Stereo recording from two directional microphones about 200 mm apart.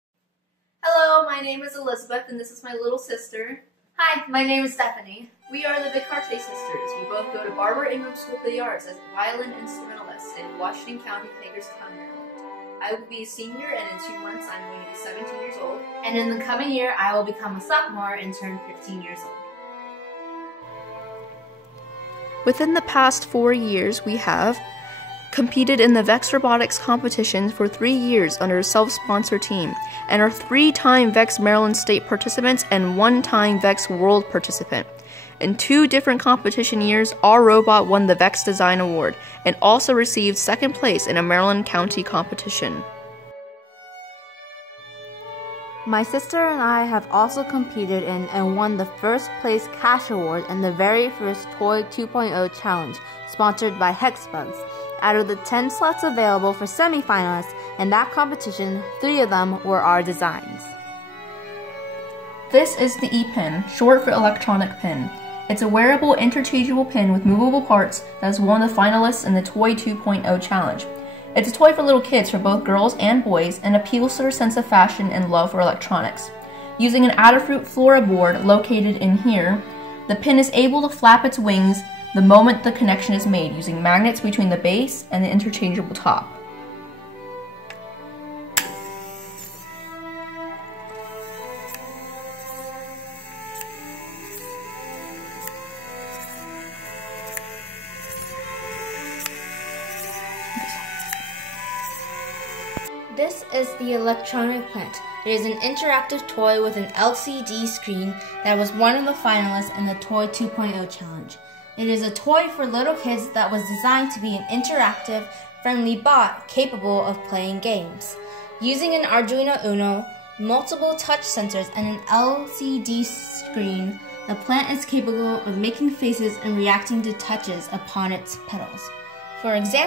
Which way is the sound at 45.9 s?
15° left (ahead or behind).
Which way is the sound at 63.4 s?
20° left (ahead or behind).